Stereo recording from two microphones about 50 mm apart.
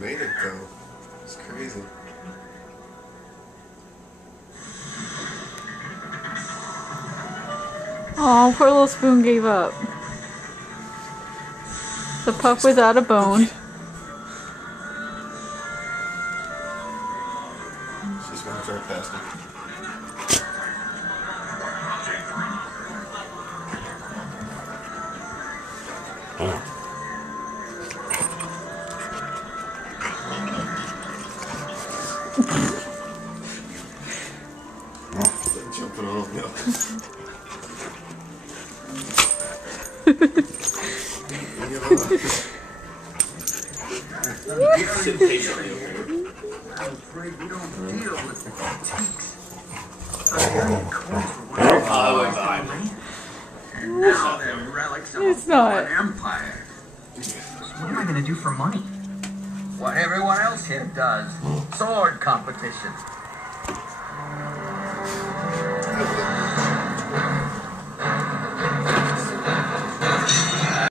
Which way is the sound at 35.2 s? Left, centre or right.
Centre.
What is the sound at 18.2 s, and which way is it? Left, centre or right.
Music, left.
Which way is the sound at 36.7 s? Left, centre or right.
Centre.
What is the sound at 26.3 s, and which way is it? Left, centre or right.
Speech, right.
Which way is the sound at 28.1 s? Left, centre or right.
Right.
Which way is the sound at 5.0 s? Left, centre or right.
Left.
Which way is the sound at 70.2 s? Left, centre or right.
Centre.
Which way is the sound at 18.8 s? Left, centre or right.
Centre.